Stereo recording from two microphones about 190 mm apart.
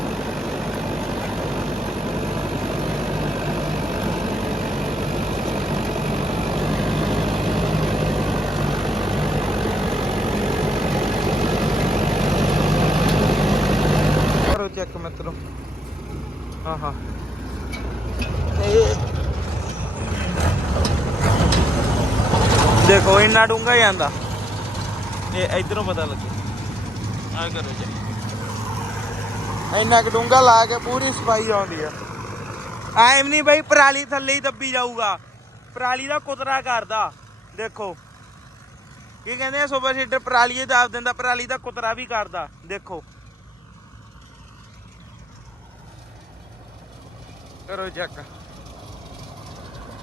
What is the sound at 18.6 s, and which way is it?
Vehicle, 5° right (ahead or behind).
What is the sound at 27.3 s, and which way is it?
Speech, 5° left (ahead or behind).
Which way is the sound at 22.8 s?
15° right (ahead or behind).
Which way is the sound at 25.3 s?
Centre (ahead or behind).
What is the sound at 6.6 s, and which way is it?
Vehicle, centre (ahead or behind).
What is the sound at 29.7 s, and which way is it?
Speech, 25° right (ahead or behind).